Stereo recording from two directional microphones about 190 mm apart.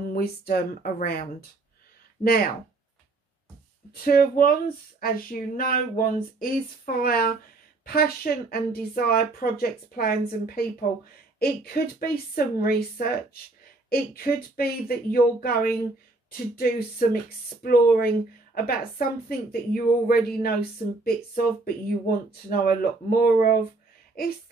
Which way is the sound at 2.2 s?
50° left (ahead or behind).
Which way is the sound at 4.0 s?
50° left (ahead or behind).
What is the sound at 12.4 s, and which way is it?
A woman's voice, 55° left (ahead or behind).